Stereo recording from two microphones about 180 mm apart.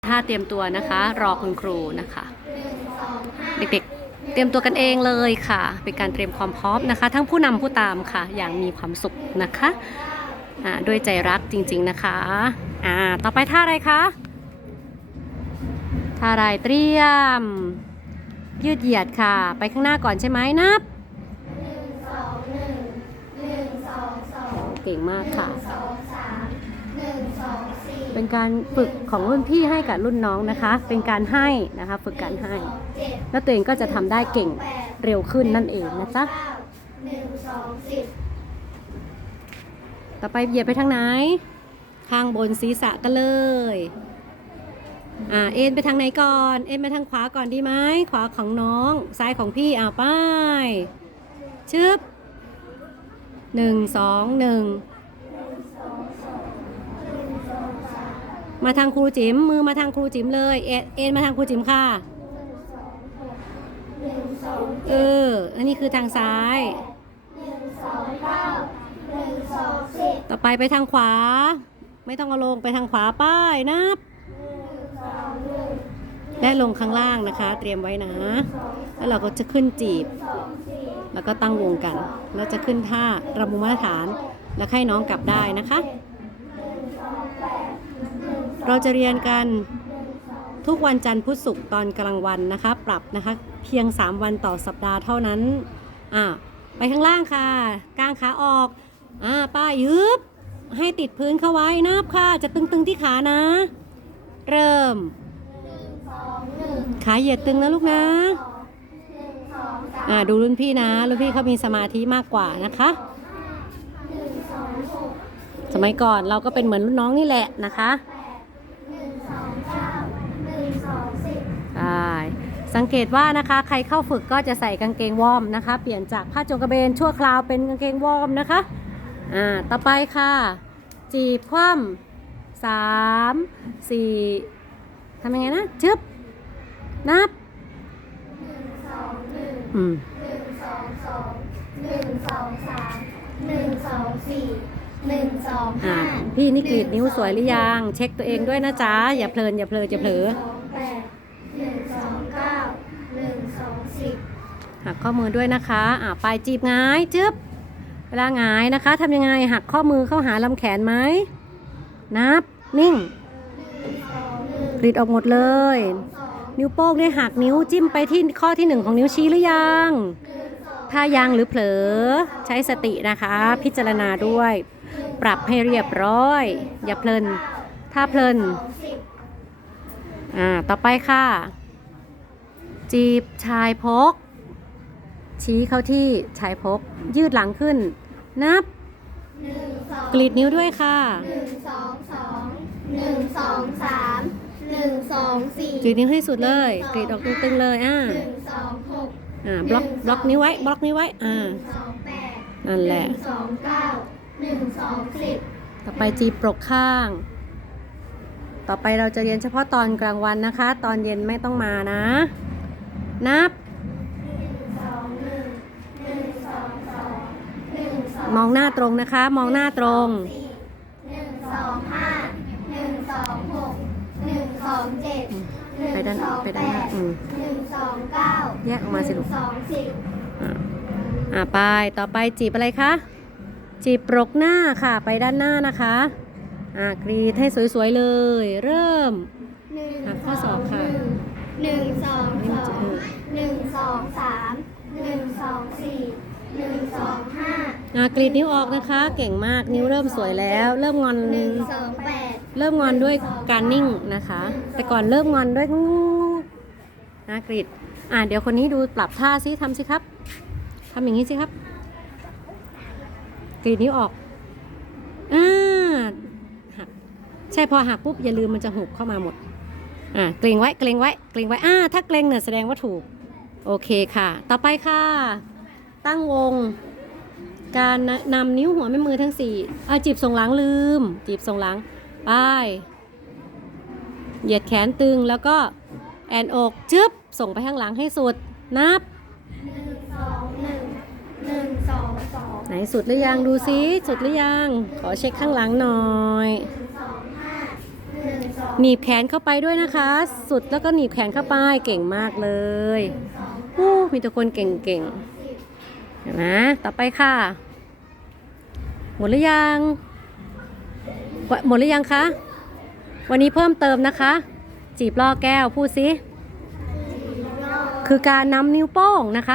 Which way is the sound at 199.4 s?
55° right (ahead or behind).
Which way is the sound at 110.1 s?
40° right (ahead or behind).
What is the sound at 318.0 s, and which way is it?
A woman's voice, 15° right (ahead or behind).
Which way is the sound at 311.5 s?
Centre (ahead or behind).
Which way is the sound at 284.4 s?
30° right (ahead or behind).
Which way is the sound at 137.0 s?
15° left (ahead or behind).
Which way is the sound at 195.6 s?
45° right (ahead or behind).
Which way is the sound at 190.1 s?
25° right (ahead or behind).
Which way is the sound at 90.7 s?
40° right (ahead or behind).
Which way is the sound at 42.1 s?
40° right (ahead or behind).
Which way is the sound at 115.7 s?
30° right (ahead or behind).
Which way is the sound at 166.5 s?
15° left (ahead or behind).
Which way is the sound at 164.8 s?
15° right (ahead or behind).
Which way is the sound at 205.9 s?
20° right (ahead or behind).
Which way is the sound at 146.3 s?
10° right (ahead or behind).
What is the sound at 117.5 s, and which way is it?
A woman's voice, 15° right (ahead or behind).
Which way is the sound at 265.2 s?
35° right (ahead or behind).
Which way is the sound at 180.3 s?
Centre (ahead or behind).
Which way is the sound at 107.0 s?
40° right (ahead or behind).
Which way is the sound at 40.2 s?
5° right (ahead or behind).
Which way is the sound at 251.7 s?
55° left (ahead or behind).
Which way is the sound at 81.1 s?
35° right (ahead or behind).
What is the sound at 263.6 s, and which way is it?
A woman's voice, 35° right (ahead or behind).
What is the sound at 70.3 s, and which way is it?
A woman's voice, 50° right (ahead or behind).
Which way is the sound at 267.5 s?
40° right (ahead or behind).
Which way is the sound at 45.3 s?
45° right (ahead or behind).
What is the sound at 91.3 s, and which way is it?
A woman's voice, 40° right (ahead or behind).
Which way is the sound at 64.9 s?
45° right (ahead or behind).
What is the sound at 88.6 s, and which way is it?
A woman's voice, 40° right (ahead or behind).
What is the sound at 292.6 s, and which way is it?
Music, 10° right (ahead or behind).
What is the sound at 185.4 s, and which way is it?
A woman's voice, 15° right (ahead or behind).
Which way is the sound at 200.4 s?
35° right (ahead or behind).